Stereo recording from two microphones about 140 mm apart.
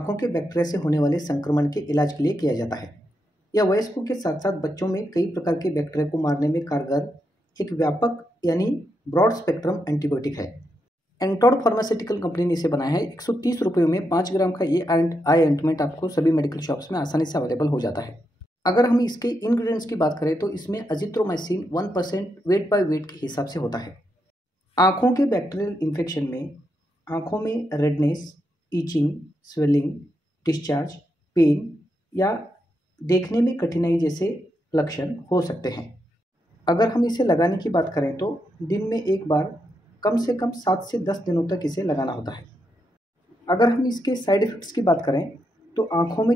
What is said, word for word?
आँखों के बैक्टीरिया से होने वाले संक्रमण के इलाज के लिए किया जाता है। यह वयस्कों के साथ साथ बच्चों में कई प्रकार के बैक्टीरिया को मारने में कारगर एक व्यापक यानी ब्रॉड स्पेक्ट्रम एंटीबायोटिक है। एंटोड फार्मास्यूटिकल कंपनी ने इसे बनाया है। एक सौ तीस रुपये में पाँच ग्राम का ये आई ऑइंटमेंट आपको सभी मेडिकल शॉप्स में आसानी से अवेलेबल हो जाता है। अगर हम इसके इंग्रेडिएंट्स की बात करें तो इसमें azithromycin one percent weight by weight के हिसाब से होता है। आँखों के बैक्टीरियल इन्फेक्शन में आँखों में redness, itching, swelling, discharge, pen या देखने में कठिनाई जैसे लक्षण हो सकते हैं। अगर हम इसे लगाने की बात करें तो दिन में एक बार कम से कम सात से दस दिनों तक इसे लगाना होता है। अगर हम इसके साइड इफ़ेक्ट्स की बात करें तो आँखों में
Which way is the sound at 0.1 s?
30° left (ahead or behind).